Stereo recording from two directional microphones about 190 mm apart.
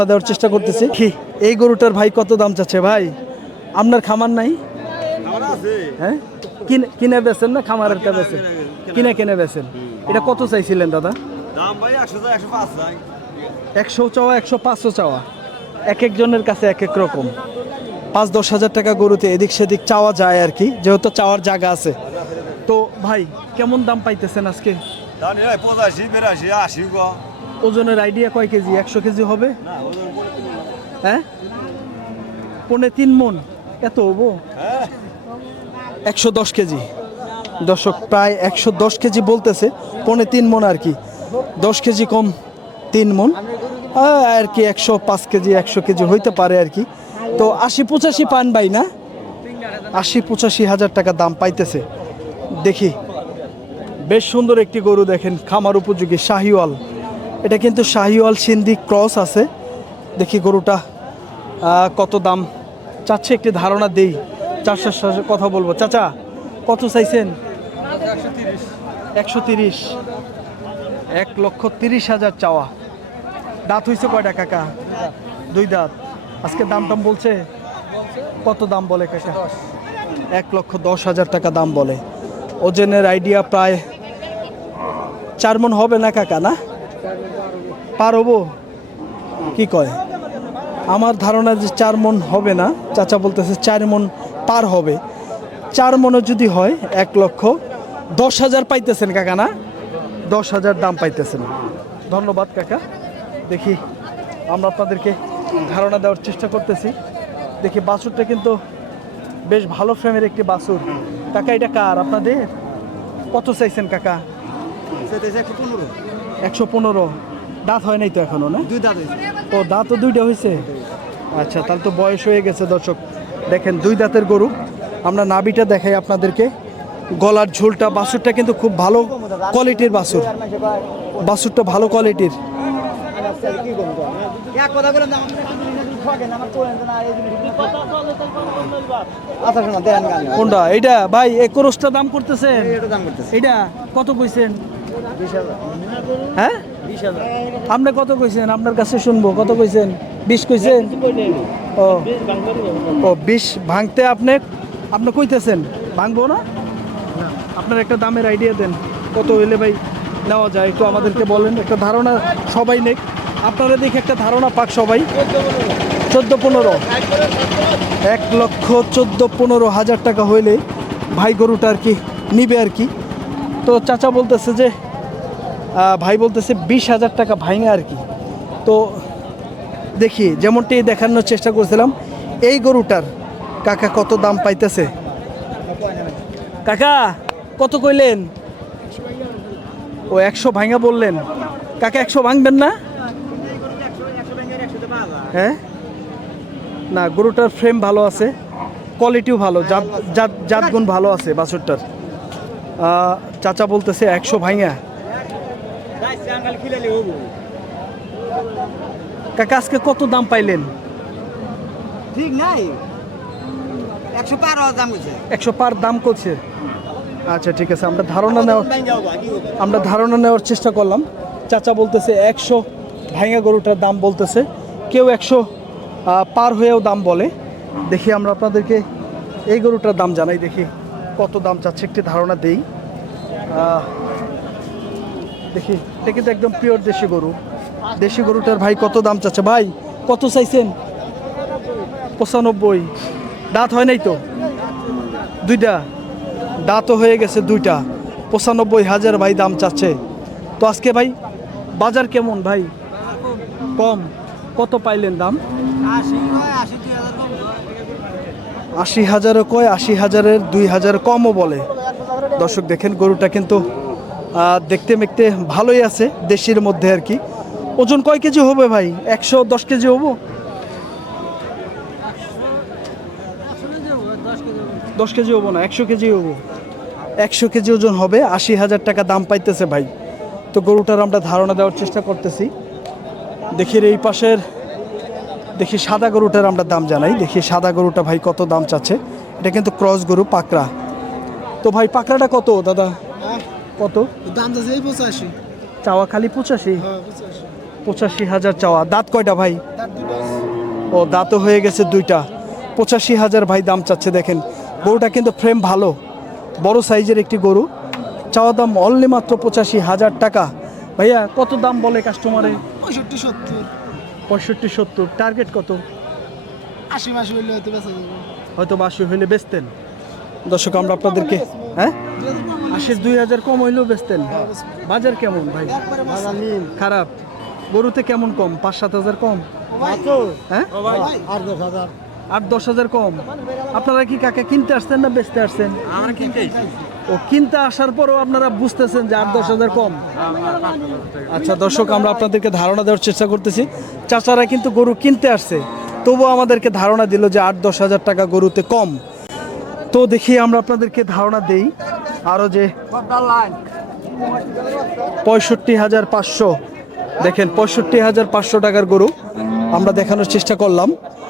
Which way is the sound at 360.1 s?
35° left (ahead or behind).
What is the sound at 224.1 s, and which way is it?
Speech, 15° right (ahead or behind).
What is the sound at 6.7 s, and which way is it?
Speech, 15° right (ahead or behind).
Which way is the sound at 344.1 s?
5° left (ahead or behind).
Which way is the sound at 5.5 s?
90° left.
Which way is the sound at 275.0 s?
35° right (ahead or behind).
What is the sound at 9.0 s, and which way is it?
Speech, 30° right (ahead or behind).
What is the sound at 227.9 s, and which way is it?
Speech, 15° right (ahead or behind).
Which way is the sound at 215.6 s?
15° right (ahead or behind).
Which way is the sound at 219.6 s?
10° right (ahead or behind).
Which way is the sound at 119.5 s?
40° right (ahead or behind).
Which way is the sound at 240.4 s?
25° left (ahead or behind).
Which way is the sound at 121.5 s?
50° right (ahead or behind).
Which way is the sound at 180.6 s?
5° left (ahead or behind).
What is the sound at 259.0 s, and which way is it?
A man's voice, centre (ahead or behind).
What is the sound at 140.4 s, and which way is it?
Speech, centre (ahead or behind).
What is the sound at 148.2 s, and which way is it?
A man's voice, 60° right (ahead or behind).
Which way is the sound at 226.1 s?
5° right (ahead or behind).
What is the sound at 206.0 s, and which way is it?
A man's voice, 55° left (ahead or behind).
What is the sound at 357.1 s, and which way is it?
Speech, 5° right (ahead or behind).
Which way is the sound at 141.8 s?
20° right (ahead or behind).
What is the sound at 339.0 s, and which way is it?
A man's voice, 80° right.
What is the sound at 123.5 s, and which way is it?
Speech, 5° right (ahead or behind).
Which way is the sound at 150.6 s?
40° left (ahead or behind).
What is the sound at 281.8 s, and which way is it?
Speech, 15° right (ahead or behind).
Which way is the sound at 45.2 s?
10° left (ahead or behind).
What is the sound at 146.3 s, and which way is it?
Speech, centre (ahead or behind).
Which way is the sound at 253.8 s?
35° right (ahead or behind).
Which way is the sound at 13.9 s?
90° right.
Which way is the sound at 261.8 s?
20° right (ahead or behind).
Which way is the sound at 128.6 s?
10° left (ahead or behind).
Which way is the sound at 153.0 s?
5° left (ahead or behind).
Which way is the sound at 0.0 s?
15° left (ahead or behind).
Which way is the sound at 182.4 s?
5° left (ahead or behind).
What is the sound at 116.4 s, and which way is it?
Speech, 45° right (ahead or behind).